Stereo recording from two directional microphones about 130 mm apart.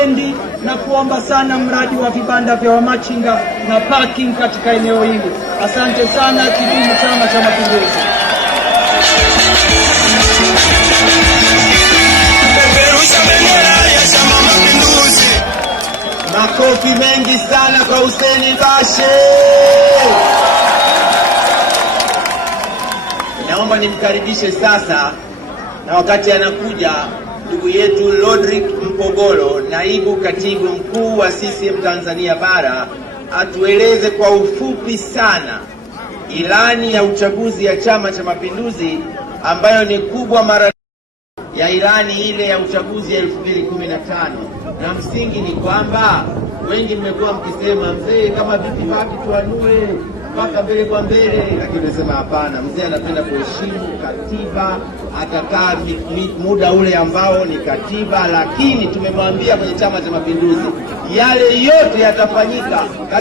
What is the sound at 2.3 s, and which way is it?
Speech, 10° right (ahead or behind).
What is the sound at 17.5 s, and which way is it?
Music, 30° right (ahead or behind).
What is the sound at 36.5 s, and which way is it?
A man's voice, centre (ahead or behind).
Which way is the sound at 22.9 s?
15° right (ahead or behind).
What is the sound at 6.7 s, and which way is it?
Speech, 15° right (ahead or behind).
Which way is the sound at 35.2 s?
15° right (ahead or behind).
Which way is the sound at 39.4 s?
Centre (ahead or behind).